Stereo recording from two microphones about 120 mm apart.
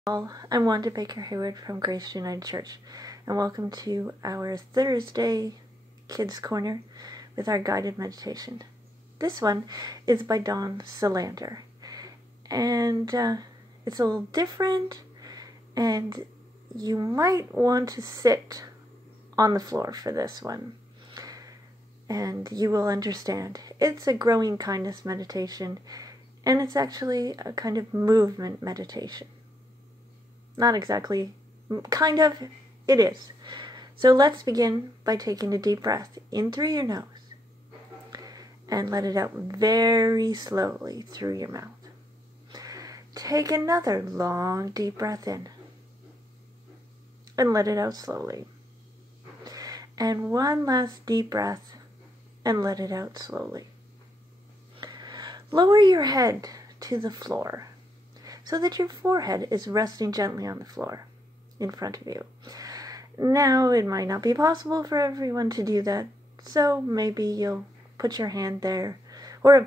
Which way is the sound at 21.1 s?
30° right (ahead or behind).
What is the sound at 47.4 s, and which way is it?
Speech, 30° right (ahead or behind).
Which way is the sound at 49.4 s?
30° right (ahead or behind).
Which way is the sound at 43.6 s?
30° right (ahead or behind).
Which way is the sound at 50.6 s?
35° right (ahead or behind).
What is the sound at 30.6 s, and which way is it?
Speech, 35° right (ahead or behind).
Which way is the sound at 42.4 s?
30° right (ahead or behind).